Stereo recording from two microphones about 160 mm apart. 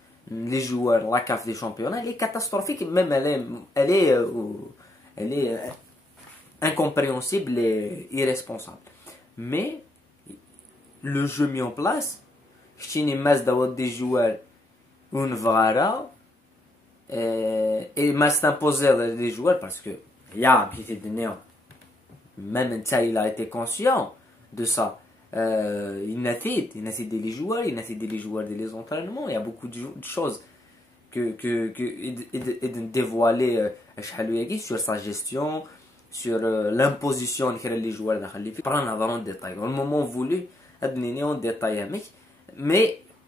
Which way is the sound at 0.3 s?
20° left (ahead or behind).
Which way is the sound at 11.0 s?
15° left (ahead or behind).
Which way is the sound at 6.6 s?
15° left (ahead or behind).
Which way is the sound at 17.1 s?
20° left (ahead or behind).